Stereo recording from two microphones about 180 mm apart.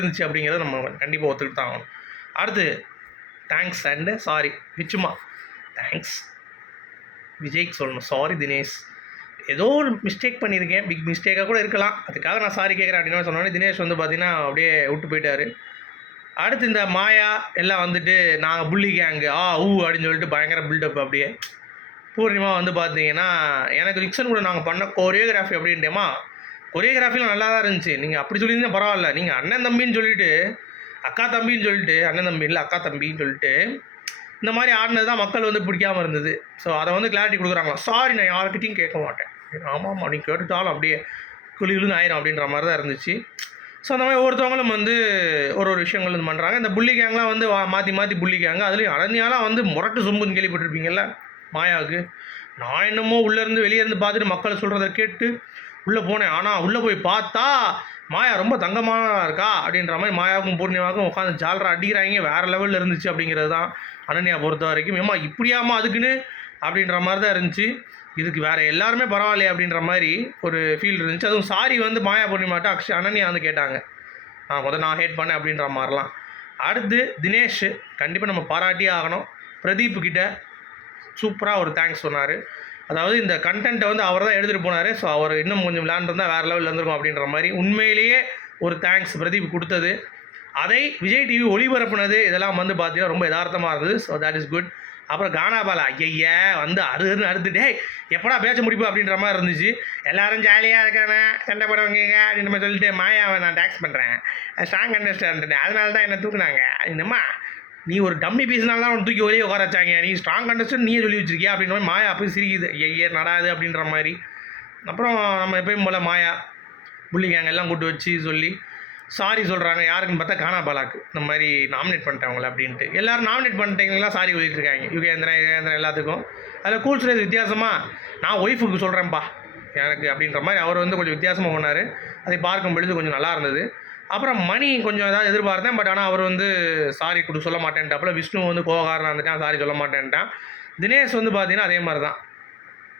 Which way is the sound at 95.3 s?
30° right (ahead or behind).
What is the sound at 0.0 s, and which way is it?
Speech, 35° right (ahead or behind).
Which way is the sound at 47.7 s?
35° right (ahead or behind).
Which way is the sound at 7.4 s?
35° right (ahead or behind).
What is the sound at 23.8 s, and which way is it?
A man's voice, 35° right (ahead or behind).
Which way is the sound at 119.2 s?
35° right (ahead or behind).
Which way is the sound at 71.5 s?
35° right (ahead or behind).